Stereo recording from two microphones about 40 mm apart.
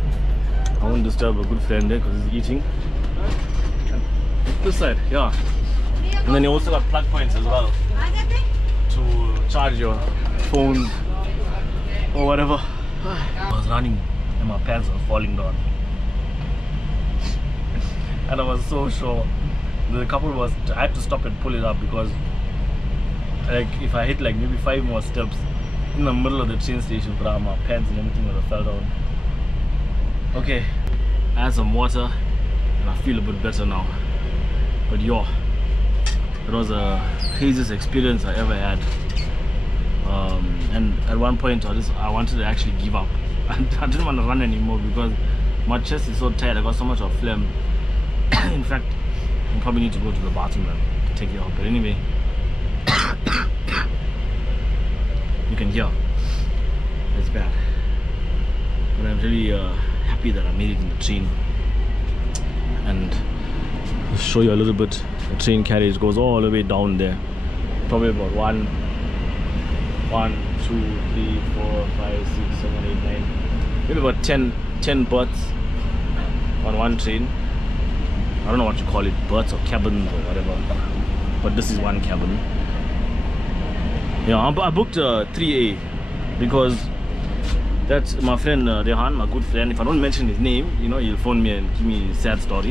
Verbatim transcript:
I won't disturb a good friend there because he's eating. And this side, yeah. And then you also got plug points as well to charge your phone or whatever. I was running and my pants were falling down. And I was so sure the couple was, I had to stop and pull it up because like if I hit like maybe five more steps in the middle of the train station, but my pants and everything would have fell down. Okay, I had some water and I feel a bit better now. But yo, it was the craziest experience I ever had. Um, and at one point I just I wanted to actually give up. I didn't want to run anymore because my chest is so tight. I got so much of phlegm. In fact, I probably need to go to the bathroom and take it out. But anyway, you can hear it's bad. But I'm really uh, happy that I made it in the train. And I'll show you a little bit. The train carriage goes all the way down there. Probably about one, one, two, three, four, five, six, seven, eight, nine, maybe about ten, ten berths on one train. I don't know what you call it, berths or cabins or whatever, but this is one cabin. Yeah, I booked uh, three A because that's my friend uh, Rehan, my good friend. If I don't mention his name, you know, he'll phone me and give me sad stories.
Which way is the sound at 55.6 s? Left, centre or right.
Right.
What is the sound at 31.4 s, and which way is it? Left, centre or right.
Speech, right.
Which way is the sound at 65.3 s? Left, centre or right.
Right.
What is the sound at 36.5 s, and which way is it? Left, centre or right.
Speech, centre.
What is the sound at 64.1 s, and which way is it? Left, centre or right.
Speech, centre.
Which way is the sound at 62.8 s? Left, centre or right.
Centre.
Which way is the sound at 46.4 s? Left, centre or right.
Centre.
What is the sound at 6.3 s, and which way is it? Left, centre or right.
Speech, centre.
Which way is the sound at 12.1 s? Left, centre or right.
Right.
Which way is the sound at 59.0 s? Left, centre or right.
Right.